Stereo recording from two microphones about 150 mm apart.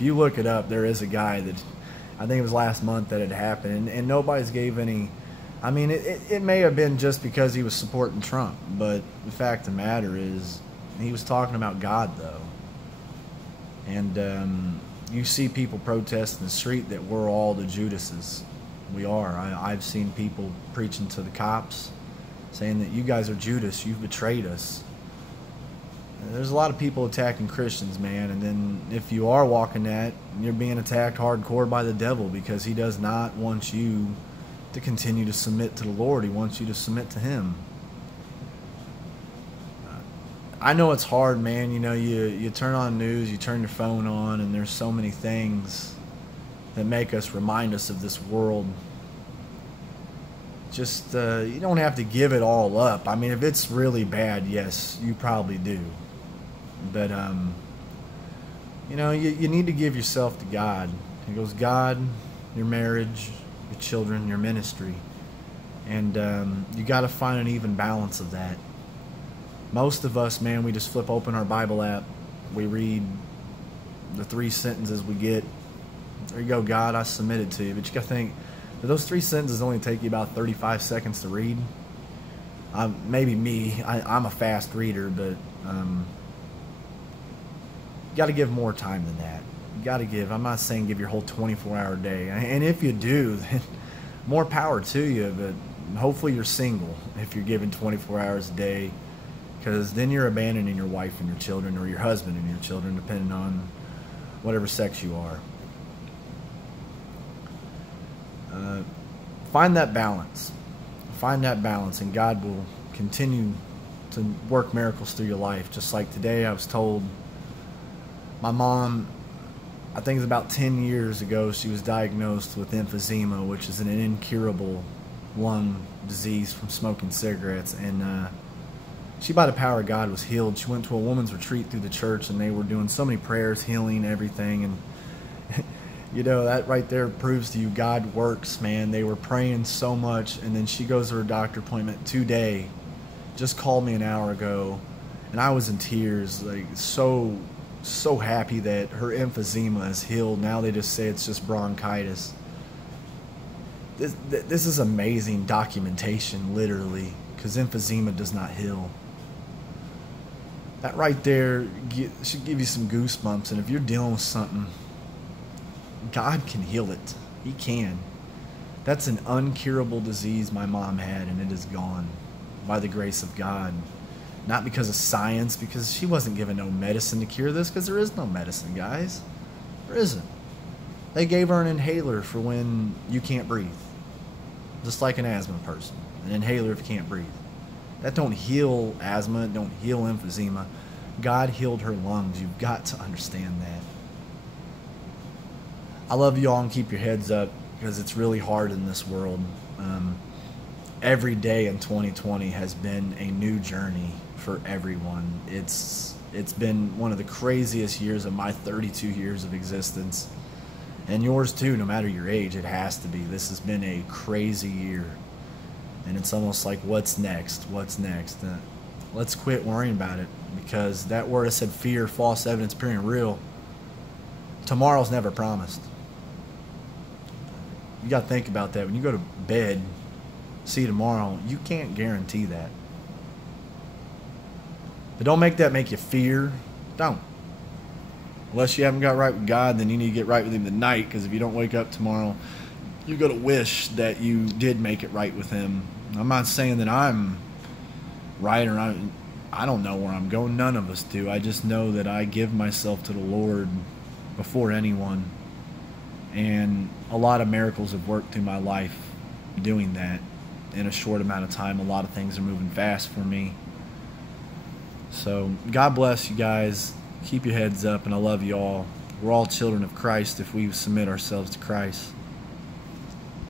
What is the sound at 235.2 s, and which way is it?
Speech, 5° left (ahead or behind).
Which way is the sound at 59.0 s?
5° left (ahead or behind).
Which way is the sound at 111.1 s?
10° left (ahead or behind).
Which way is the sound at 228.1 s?
5° left (ahead or behind).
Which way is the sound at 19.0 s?
5° left (ahead or behind).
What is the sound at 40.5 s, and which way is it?
Speech, 5° left (ahead or behind).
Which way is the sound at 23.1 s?
5° left (ahead or behind).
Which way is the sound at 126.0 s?
5° left (ahead or behind).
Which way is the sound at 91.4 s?
10° left (ahead or behind).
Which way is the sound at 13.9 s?
5° left (ahead or behind).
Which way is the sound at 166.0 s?
5° left (ahead or behind).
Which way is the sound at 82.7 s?
5° left (ahead or behind).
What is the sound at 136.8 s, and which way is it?
Speech, 10° left (ahead or behind).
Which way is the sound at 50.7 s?
5° left (ahead or behind).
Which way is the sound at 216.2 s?
Centre (ahead or behind).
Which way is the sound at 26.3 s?
5° left (ahead or behind).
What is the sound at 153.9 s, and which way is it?
Speech, 5° left (ahead or behind).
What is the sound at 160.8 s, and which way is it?
Speech, 5° left (ahead or behind).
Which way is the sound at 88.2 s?
10° left (ahead or behind).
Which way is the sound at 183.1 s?
5° left (ahead or behind).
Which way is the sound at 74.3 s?
10° left (ahead or behind).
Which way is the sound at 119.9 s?
5° left (ahead or behind).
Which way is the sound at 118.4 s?
10° left (ahead or behind).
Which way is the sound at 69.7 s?
5° left (ahead or behind).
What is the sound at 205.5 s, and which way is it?
Speech, centre (ahead or behind).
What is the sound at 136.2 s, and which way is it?
Speech, 10° left (ahead or behind).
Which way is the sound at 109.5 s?
5° left (ahead or behind).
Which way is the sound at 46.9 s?
5° left (ahead or behind).